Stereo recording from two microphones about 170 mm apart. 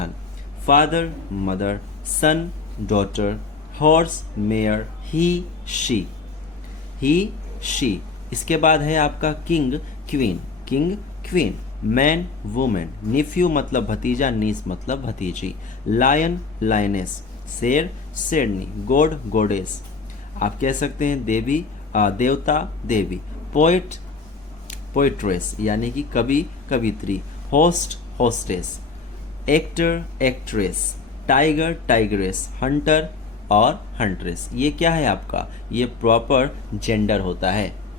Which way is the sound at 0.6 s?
55° left (ahead or behind).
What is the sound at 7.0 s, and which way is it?
Speech, 50° left (ahead or behind).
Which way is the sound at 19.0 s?
50° left (ahead or behind).